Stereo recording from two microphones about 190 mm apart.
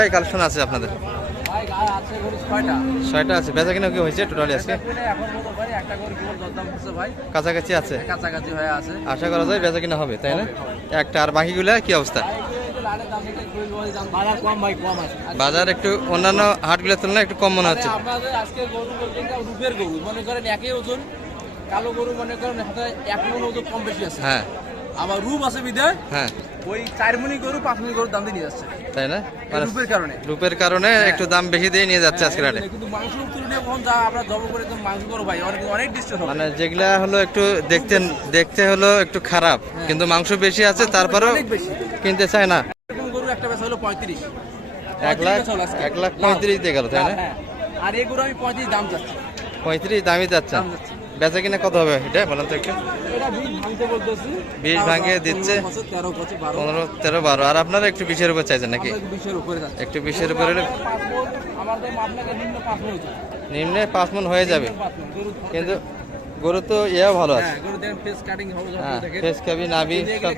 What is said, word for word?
Collection আছে আপনাদের? ছয়টা আছে। বেচা কিনা কি হয়েছে টোটালি আজকে? কাছাকাছি আছে, আশা করা যায় বেচা কিনা হবে, তাই না? একটা আর বাকিগুলা কি অবস্থা? বাজার একটু অন্যান্য হাটগুলোর তুলনায় একটু কম মনে হচ্ছে। কালো গরু মনে করেন এক মন ওজন কম বেশি আছে, হ্যাঁ। আবার রূপ আছে বিধায়, হ্যাঁ, ওই চার মনি গরু পাঁচ মনি গরুর দাম দিয়ে নিয়ে যাচ্ছে, তাই না? রূপের কারণে রূপের কারণে একটু দাম বেশি দিয়ে নিয়ে যাচ্ছে আজকে হাটে। কিন্তু মাংস তুলনায় কম যা আমরা জব করে তো মাংস গরু ভাই অনেক অনেক ডিস্টেন্স, মানে যেগুলা হলো একটু দেখতে দেখতে হলো একটু খারাপ, কিন্তু মাংস বেশি আছে তারপরেও কিনতে চায় না। কোন গরু একটা বেচা হলো পঁয়ত্রিশ, এক লাখ এক লাখ পঁয়ত্রিশ দিয়ে গেল, তাই না? আর এই গরু আমি পঁয়ত্রিশ দাম চাচ্ছি, পঁয়ত্রিশ দামই যাচ্ছে। বেচা কিনা কত হবে এটা বলেন তো একটু? বিশ ভাঙে দিচ্ছে, পনেরো তেরো বারো। আর আপনারা একটু বিশের উপর চাইছেন নাকি? একটু বিশের উপরে নিম্নে পাঁচ মন হয়ে যাবে, কিন্তু গরু তো ইয়েও ভালো আছে, ফেস কাটিং নাভি সব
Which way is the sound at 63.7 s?
Centre (ahead or behind).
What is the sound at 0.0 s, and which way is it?
A man's voice, centre (ahead or behind).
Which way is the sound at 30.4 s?
5° left (ahead or behind).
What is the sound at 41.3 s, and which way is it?
Speech, 20° right (ahead or behind).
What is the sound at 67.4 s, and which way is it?
Speech, 70° right (ahead or behind).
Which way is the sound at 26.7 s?
10° right (ahead or behind).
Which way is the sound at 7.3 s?
Centre (ahead or behind).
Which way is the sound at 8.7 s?
Centre (ahead or behind).